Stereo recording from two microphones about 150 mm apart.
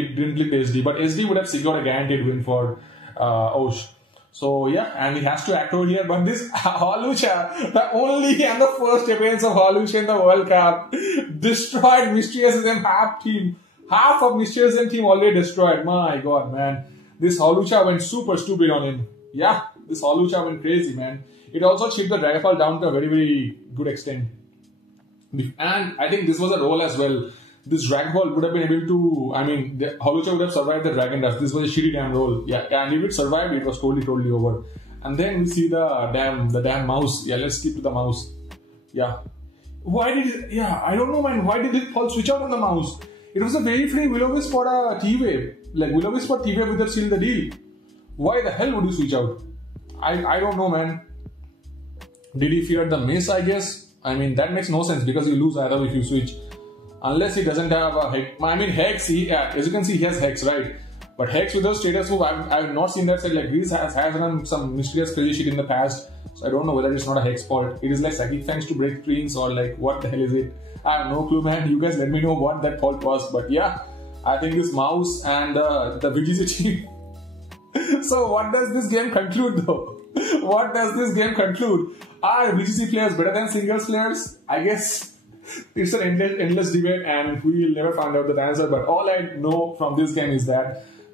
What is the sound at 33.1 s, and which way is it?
A man's voice, 40° left (ahead or behind).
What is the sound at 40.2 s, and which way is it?
A man's voice, 45° left (ahead or behind).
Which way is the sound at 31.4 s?
45° left (ahead or behind).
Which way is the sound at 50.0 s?
35° left (ahead or behind).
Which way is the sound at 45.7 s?
35° left (ahead or behind).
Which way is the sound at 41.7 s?
45° left (ahead or behind).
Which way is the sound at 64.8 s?
35° left (ahead or behind).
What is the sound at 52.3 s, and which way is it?
A man's voice, 30° left (ahead or behind).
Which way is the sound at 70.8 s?
40° left (ahead or behind).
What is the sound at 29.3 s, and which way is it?
A man's voice, 45° left (ahead or behind).